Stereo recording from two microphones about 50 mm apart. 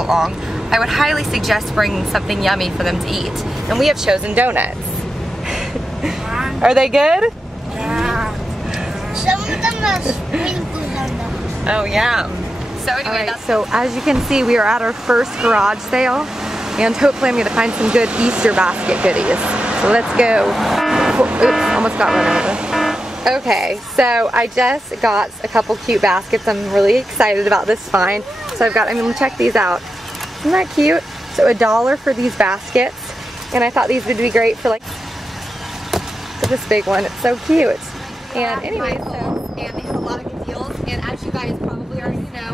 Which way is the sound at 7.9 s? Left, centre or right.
Centre.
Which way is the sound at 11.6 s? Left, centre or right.
Centre.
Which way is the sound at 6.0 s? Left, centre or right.
Centre.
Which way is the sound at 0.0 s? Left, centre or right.
Centre.